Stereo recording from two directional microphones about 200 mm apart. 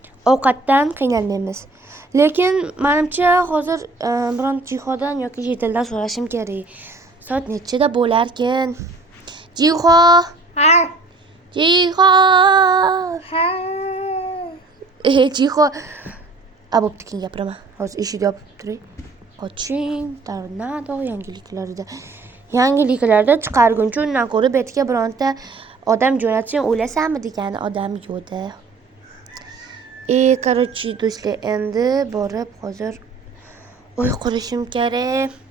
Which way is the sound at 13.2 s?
30° left (ahead or behind).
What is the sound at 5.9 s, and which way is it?
A woman's voice, centre (ahead or behind).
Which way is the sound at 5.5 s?
10° right (ahead or behind).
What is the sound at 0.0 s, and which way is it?
Speech, 5° right (ahead or behind).